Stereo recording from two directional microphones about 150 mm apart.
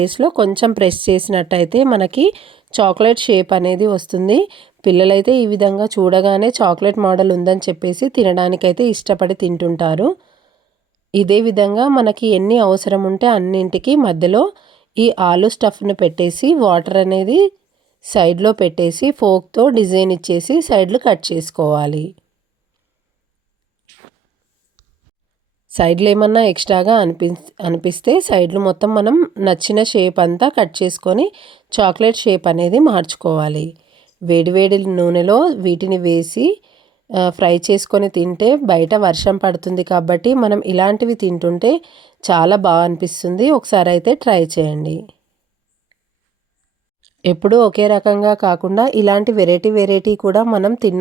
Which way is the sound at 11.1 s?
30° right (ahead or behind).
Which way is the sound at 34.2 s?
30° right (ahead or behind).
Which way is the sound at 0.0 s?
35° right (ahead or behind).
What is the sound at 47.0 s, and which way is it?
Speech, 40° right (ahead or behind).